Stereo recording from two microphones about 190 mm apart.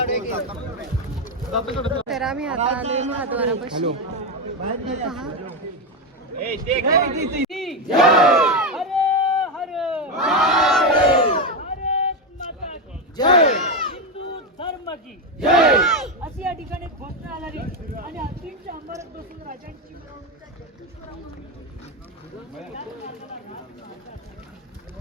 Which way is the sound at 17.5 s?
50° right (ahead or behind).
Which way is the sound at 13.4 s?
35° left (ahead or behind).